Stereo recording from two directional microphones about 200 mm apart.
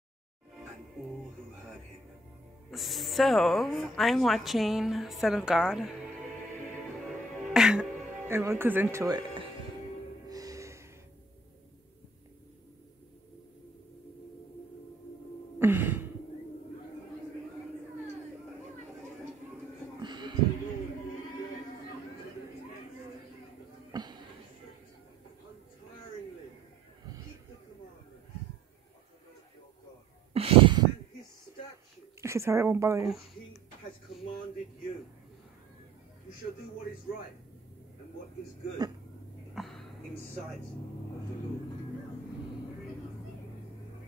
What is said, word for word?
and all who heard him. So, I'm watching Son of God. And what goes into it? Okay, sorry, I won't bother you. He has commanded you. You shall do what is right and what is good in sight of the Lord.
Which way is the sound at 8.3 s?
10° right (ahead or behind).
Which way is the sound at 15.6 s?
10° right (ahead or behind).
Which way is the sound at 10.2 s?
15° right (ahead or behind).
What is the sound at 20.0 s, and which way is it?
Music, 25° right (ahead or behind).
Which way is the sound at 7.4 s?
5° right (ahead or behind).